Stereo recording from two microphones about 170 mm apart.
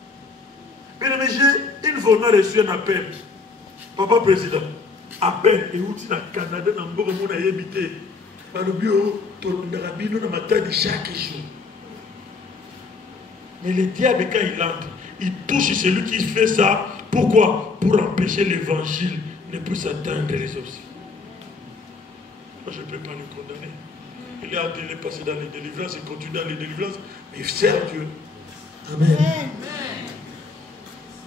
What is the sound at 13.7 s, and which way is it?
A man's voice, 50° right (ahead or behind).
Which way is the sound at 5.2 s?
40° right (ahead or behind).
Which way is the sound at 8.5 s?
75° right (ahead or behind).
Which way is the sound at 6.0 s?
50° right (ahead or behind).